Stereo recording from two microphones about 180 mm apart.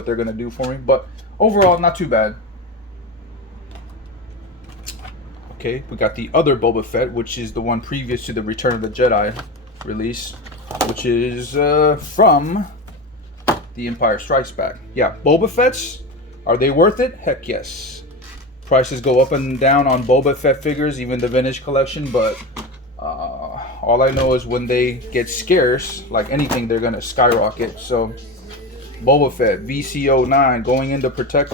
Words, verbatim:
they're gonna do for me, but overall not too bad. Okay, we got the other Boba Fett, which is the one previous to the Return of the Jedi release, which is uh, from The Empire Strikes Back. Yeah, Boba Fett's, are they worth it? Heck yes. Prices go up and down on Boba Fett figures, even the vintage collection, but uh, all I know is when they get scarce, like anything, they're gonna skyrocket. So Boba Fett V C zero nine going into Protect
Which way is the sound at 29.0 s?
55° left (ahead or behind).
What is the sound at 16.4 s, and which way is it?
Speech, 55° left (ahead or behind).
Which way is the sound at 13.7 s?
50° left (ahead or behind).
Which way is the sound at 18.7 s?
40° left (ahead or behind).